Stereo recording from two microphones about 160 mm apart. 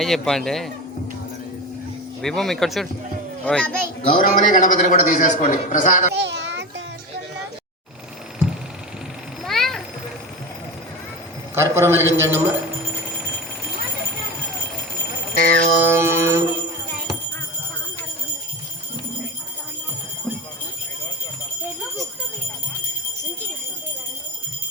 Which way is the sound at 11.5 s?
15° right (ahead or behind).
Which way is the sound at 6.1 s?
90° right.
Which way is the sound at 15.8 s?
15° right (ahead or behind).